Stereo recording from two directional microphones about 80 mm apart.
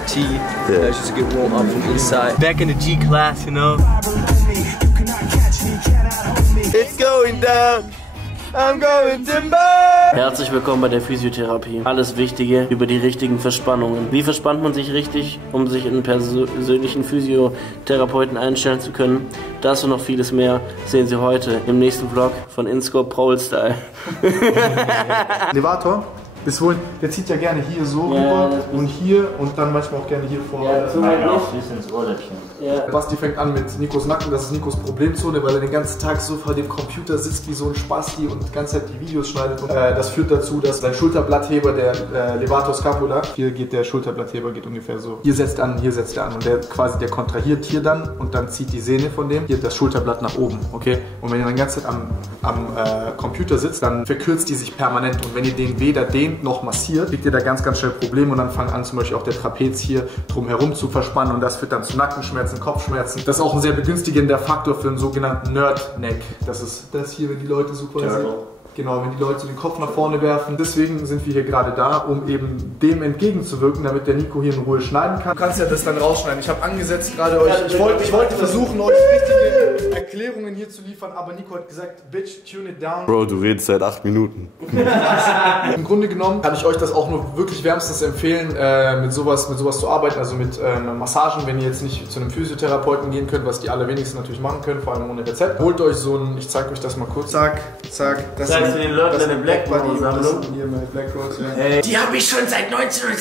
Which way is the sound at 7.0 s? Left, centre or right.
Left.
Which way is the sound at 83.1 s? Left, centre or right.
Left.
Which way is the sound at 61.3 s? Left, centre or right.
Left.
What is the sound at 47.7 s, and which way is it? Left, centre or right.
Speech, centre.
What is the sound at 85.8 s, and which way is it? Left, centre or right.
A man's voice, centre.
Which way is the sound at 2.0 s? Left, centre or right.
Centre.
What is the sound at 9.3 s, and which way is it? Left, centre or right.
Speech, centre.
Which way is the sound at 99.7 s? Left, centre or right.
Centre.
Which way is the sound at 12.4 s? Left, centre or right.
Centre.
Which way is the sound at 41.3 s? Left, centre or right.
Centre.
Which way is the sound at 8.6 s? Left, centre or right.
Centre.